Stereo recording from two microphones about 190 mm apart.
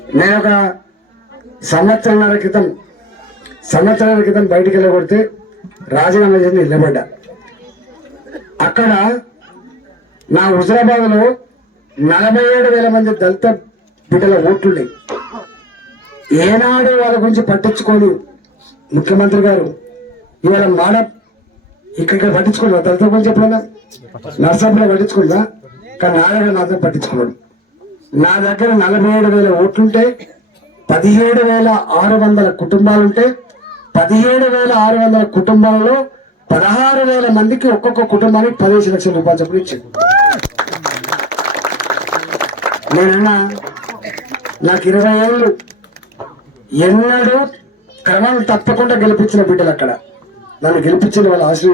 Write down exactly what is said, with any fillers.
నేను ఒక సంవత్సరాల క్రితం సంవత్సరాల క్రితం బయటికి వెళ్ళగొడితే రాజీనామా చేసి నిలబడ్డా. అక్కడ నా హుజరాబాద్ లో నలభై ఏడు వేల మంది దళిత బిడ్డల ఓట్లున్నాయి. ఏనాడు వాళ్ళ గురించి పట్టించుకోని ముఖ్యమంత్రి గారు ఇవాళ మాడ ఇక్కడ పట్టించుకోండి. దళిత గురించి ఎప్పుడైనా నర్సాపులో పట్టించుకుంటా, కానీ నా దగ్గర నా దగ్గర పట్టించుకున్నాడు. నా దగ్గర నలభై ఏడు వేల ఓట్లుంటే పదిహేడు వేల ఆరు వందల కుటుంబాలుంటే పదిహేడు వేల ఆరు వందల కుటుంబాలలో పదహారు వేల మందికి ఒక్కొక్క కుటుంబానికి పదిహేను లక్షల రూపాయలు చొప్పున ఇచ్చాను. నేనన్నా నాకు ఇరవై ఏళ్ళు ఎన్నడూ క్రమం తప్పకుండా గెలిపించిన బిడ్డలు అక్కడ నన్ను గెలిపించిన వాళ్ళ ఆశ్రయం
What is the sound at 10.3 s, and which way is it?
A man's voice, 40° left (ahead or behind).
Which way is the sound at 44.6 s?
40° left (ahead or behind).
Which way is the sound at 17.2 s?
40° left (ahead or behind).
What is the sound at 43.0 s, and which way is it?
Speech, 40° left (ahead or behind).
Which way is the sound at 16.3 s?
40° left (ahead or behind).